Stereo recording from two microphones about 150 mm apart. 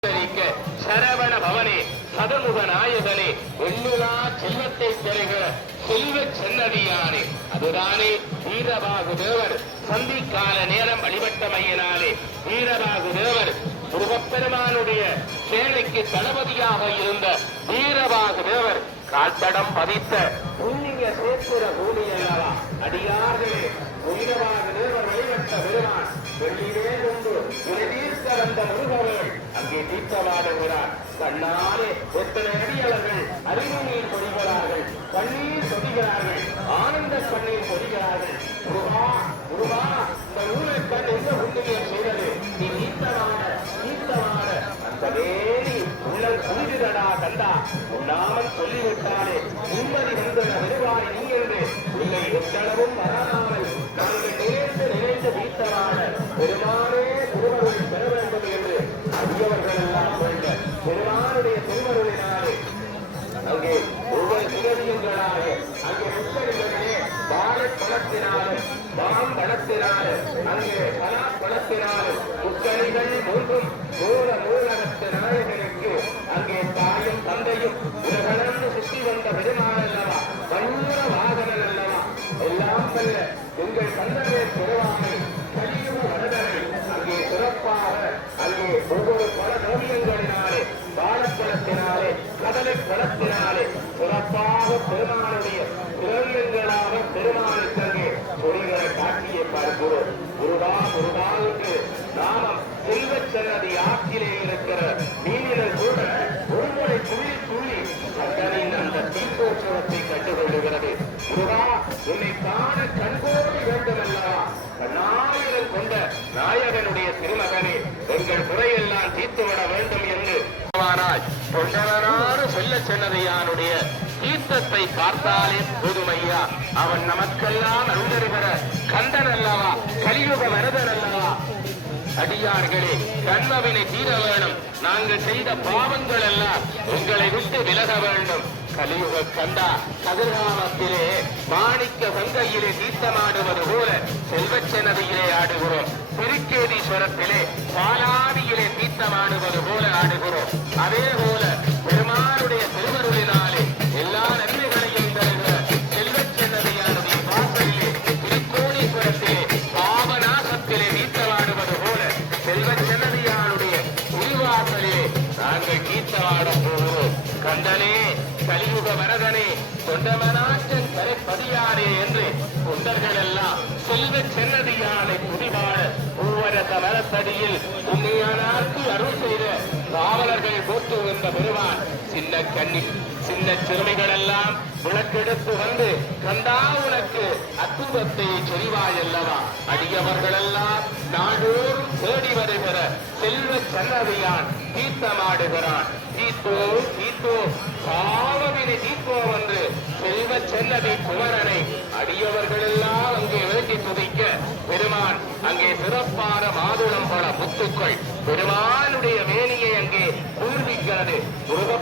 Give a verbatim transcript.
சரவண பவனே சதமுக நாயகனே எண்ணுலா செல்வத்தை பெறுக செல்வ சென்னடியானே அதுதானே வீரபாகு தேவர் சந்திக்கால நேரம் வழிபட்டமையினாலே வீரபாகு தேவர் முருகப்பெருமானுடைய சேனைக்கு தளபதியாக இருந்த வீரபாகு தேவர் கால்தடம் பதித்த புண்ணிய சேத்திர பூமி அல்லவா. அடியார்களே, வீரபாகு தேவர் வழிபட்ட பெருமான் வெள்ளிலே கொண்டு தீர்க்க வந்த முருகர்கள் அங்கே தீர்த்தமாடுகிறார். கண்ணாலே எத்தனை அடியவர்கள் அறிவுநீர் பொழிகிறார்கள், கண்ணீர் சொதிகிறார்கள், ஆனந்த கண்ணீர் பொழிகிறார்கள். முருகா முருகா, இந்த ஊரை கண்டு எந்த புண்ணியம் செய்தது? நீ நீத்தமான நீத்தமான அந்த வேலி உள்ள புரிதடா கண்டா, உண்ணாமல் சொல்லிவிட்டாலே நிம்மதி வந்தன வருவாய் நீ என்று உன்னை எத்தளவும் வராமல் நாங்கள் நேர்ந்து நினைந்து வீத்தமான பெருமானே திருவருளை பெற வேண்டும் என்று அறியவர்கள் எல்லாம் கொண்ட பெருமானுடைய திருவருளினாலே அங்கே ஒவ்வொரு சிவலிங்கங்களாக அங்கே முத்தரிகளிலே பாலக் பழத்தினாலும் பாம் பழத்தினாலும் அங்கே பலா பழத்தினாலும் முத்தரிகள் மூன்றும் மூல மூலகத்து நாயகனுக்கு அங்கே தாயும் தந்தையும் உலகளந்து சுற்றி வந்த பெருமான் அல்லவா, வண்ண வாகனன் அல்லவா. எல்லாம் வல்ல எங்கள் தந்தையை பெறுவாமை கலியுக வரதனை அங்கே சிறப்பாக அங்கே ஒவ்வொரு பல நோக்கியங்களினாலே பாலப்பழத்தினாலே கடலை பழத்தினாலே சிறப்பாக பெருமானுடைய திரவியங்களாக பெருமானுக்கு அங்கே பொறிகளை காட்சியை பார்க்கிறோம். முருகா முருகா என்று நாமம் செல்வ சென்னதி ஆற்றிலே இருக்கிற மீனினர் கூட ஒருமுறை துளி துளி கண்டனின் அந்த தீப்போற்றத்தை கண்டுகொள்ளுகிறது. முருகா, உன்னை காண கண்கோடி வேண்டுமல்லவா. நாயகன் கொண்ட நாயகனுடைய திருமகனே, எங்கள் குறையெல்லாம் தீர்த்துவிட வேண்டும் என்று தொண்டனான சொல்ல சென்னதையானுடைய தீர்த்தத்தை பார்த்தாலே போதுமையா, அவன் நமக்கெல்லாம் அருந்தருகிற கந்தன் அல்லவா, கலியுக வரதன் அல்லவா. அடியார்களே, கண்மவினை தீர வேணும். நாங்கள் செய்த பாவங்கள் எல்லாம் உங்களை விட்டு விலக வேண்டும். கலியுக கண்டா, கதிர்காமத்திலே மாணிக்க கங்கையிலே தீர்த்தமாடுவது போல செல்வச்சென்னதியிலே ஆடுகிறோம். திருக்கேதீஸ்வரத்திலே பாலாவியிலே தீர்த்தமாடுவது போல ஆடுகிறோம். அதே போல பெருமானுடைய திருவருளினாலே எல்லா நன்மைகளையும் தருகிற செல்வச்சென்னதியானுடைய வாசலிலே திருக்கோணீஸ்வரத்திலே பாவநாசத்திலே தீர்த்தமாடுவது போல செல்வச்சென்னதியானுடைய திருவாசலிலே நாங்கள் தீர்த்தமாடப் போகிறோம். கண்டனே, கலியுக வரதனே, தொண்டமனாற்றன் கரைப்பதியாரே என்று தொண்டர்கள் எல்லாம் செல்வ சென்னதியானை துதிபாட பூவரத மரத்தடியில் உண்மையானார்க்கு அருள் செய்த காவலர்கள் போட்டு வந்த பெருமான் சின்ன கண்ணி சின்ன சிறுமிகள் எல்லாம் விளக்கெடுத்து வந்து கந்தா உனக்கு அற்புதத்தை சொல்வாய் அல்லவா. அடியவர்கள் எல்லாம் நாடோறும் தேடி வருகிற செல்வ சென்னதியான் தீர்த்தமாடுகிறான். தீத்தோ தீத்தோ பாவவினை தீத்தோ என்று செல்வ சென்னதி குமரனை அடியவர்கள் எல்லாம் அங்கே வேண்டி துதிக்க பெருமான் அங்கே சிறப்பான மாதுளம் பல முத்துக்கள் பெருமானுடைய மேனியை அங்கே கூர்விக்கிறது.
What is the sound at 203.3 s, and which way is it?
Speech, 35° left (ahead or behind).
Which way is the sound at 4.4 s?
45° left (ahead or behind).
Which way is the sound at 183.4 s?
40° left (ahead or behind).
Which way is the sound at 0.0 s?
40° left (ahead or behind).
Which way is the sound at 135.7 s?
30° left (ahead or behind).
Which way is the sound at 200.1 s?
30° left (ahead or behind).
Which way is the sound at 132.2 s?
30° left (ahead or behind).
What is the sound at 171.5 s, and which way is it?
Speech, 35° left (ahead or behind).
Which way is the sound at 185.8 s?
35° left (ahead or behind).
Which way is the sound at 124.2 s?
35° left (ahead or behind).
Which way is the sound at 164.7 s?
30° left (ahead or behind).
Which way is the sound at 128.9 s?
25° left (ahead or behind).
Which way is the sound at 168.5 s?
30° left (ahead or behind).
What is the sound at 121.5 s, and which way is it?
Speech, 25° left (ahead or behind).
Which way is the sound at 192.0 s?
30° left (ahead or behind).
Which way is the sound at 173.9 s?
35° left (ahead or behind).